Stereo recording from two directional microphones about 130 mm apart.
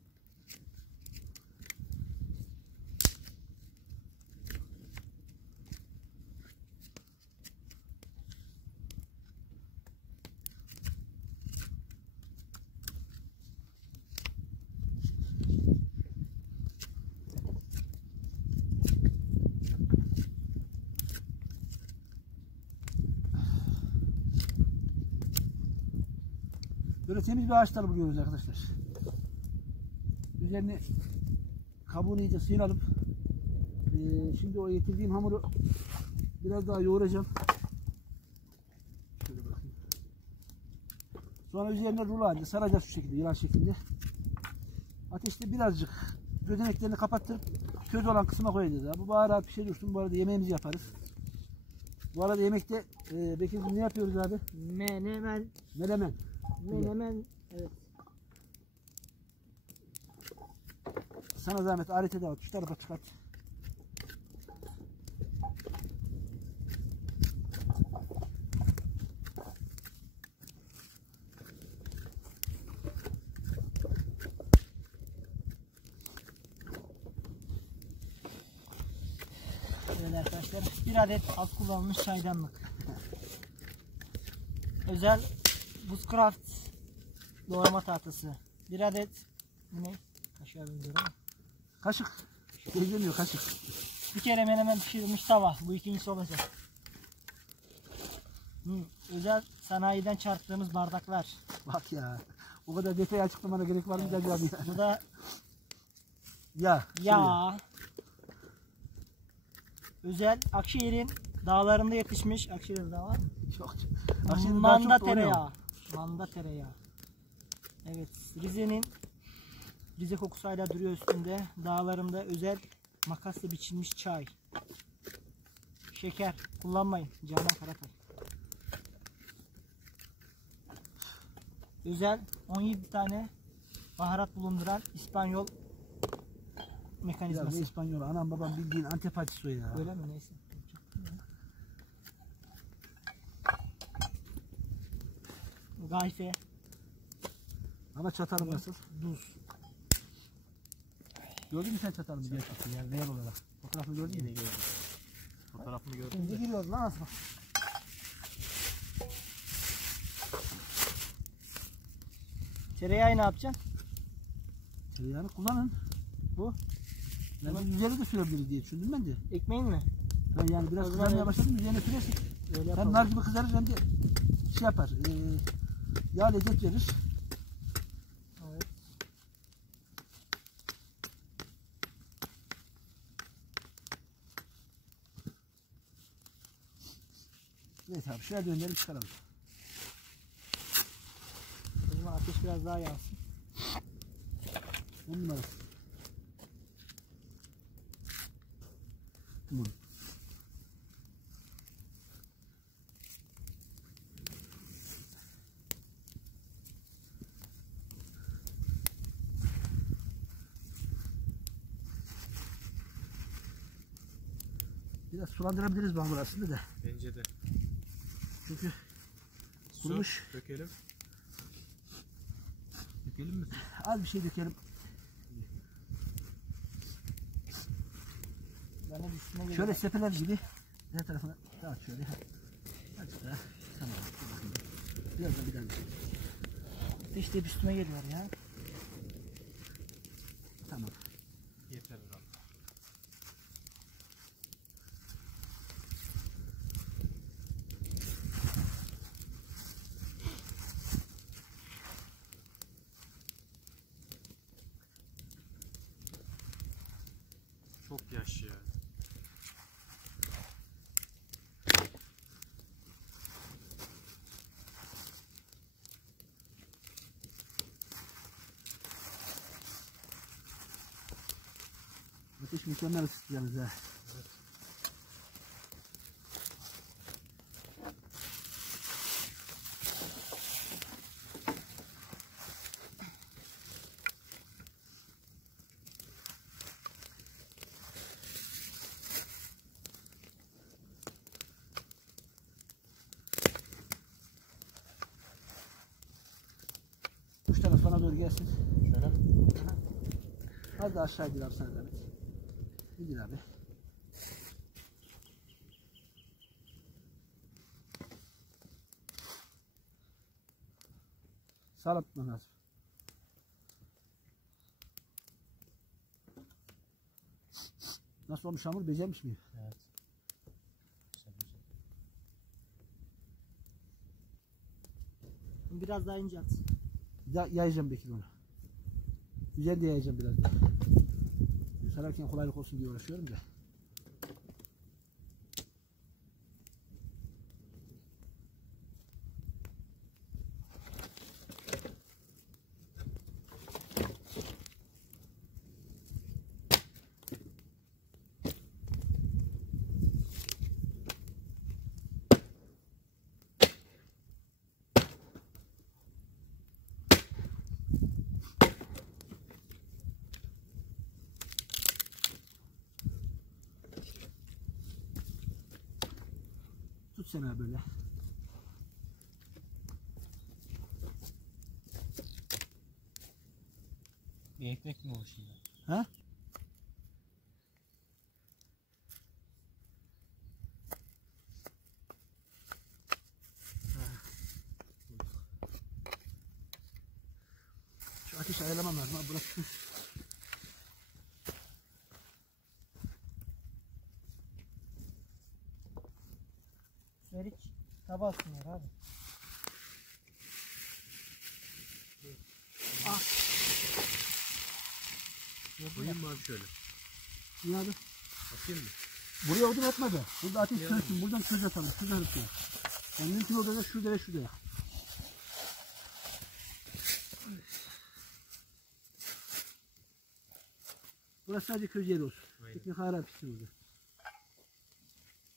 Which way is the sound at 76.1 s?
20° right (ahead or behind).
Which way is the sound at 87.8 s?
50° right (ahead or behind).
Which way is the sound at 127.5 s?
35° right (ahead or behind).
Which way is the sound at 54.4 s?
Centre (ahead or behind).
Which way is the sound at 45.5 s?
25° right (ahead or behind).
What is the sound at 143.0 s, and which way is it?
Tick-tock, 30° right (ahead or behind).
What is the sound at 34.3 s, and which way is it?
Speech, 25° right (ahead or behind).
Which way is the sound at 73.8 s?
25° right (ahead or behind).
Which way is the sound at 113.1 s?
25° right (ahead or behind).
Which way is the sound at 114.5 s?
45° right (ahead or behind).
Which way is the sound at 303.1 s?
25° right (ahead or behind).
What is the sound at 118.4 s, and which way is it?
Speech, 50° right (ahead or behind).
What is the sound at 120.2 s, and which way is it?
Speech, 45° right (ahead or behind).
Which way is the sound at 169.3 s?
5° left (ahead or behind).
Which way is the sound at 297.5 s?
25° right (ahead or behind).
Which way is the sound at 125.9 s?
45° right (ahead or behind).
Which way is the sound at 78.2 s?
55° right (ahead or behind).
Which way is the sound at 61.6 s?
20° right (ahead or behind).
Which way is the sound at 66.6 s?
25° right (ahead or behind).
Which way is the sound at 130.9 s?
25° right (ahead or behind).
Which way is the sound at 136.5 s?
50° right (ahead or behind).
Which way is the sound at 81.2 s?
35° right (ahead or behind).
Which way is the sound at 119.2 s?
45° right (ahead or behind).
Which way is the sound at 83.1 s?
55° right (ahead or behind).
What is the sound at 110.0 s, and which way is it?
Speech, 45° right (ahead or behind).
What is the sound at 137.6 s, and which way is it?
Speech, 25° right (ahead or behind).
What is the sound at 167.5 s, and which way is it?
Speech, 20° right (ahead or behind).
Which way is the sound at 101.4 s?
30° right (ahead or behind).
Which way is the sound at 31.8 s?
20° right (ahead or behind).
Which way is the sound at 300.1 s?
10° left (ahead or behind).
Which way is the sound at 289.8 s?
5° left (ahead or behind).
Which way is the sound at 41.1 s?
30° right (ahead or behind).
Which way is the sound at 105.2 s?
25° right (ahead or behind).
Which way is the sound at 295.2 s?
20° right (ahead or behind).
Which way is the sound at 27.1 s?
25° right (ahead or behind).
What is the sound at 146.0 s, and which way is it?
Speech, 45° right (ahead or behind).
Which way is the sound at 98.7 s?
45° right (ahead or behind).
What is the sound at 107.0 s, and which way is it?
Speech, 50° right (ahead or behind).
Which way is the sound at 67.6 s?
40° right (ahead or behind).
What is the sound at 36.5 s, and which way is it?
Speech, 25° right (ahead or behind).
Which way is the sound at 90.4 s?
50° right (ahead or behind).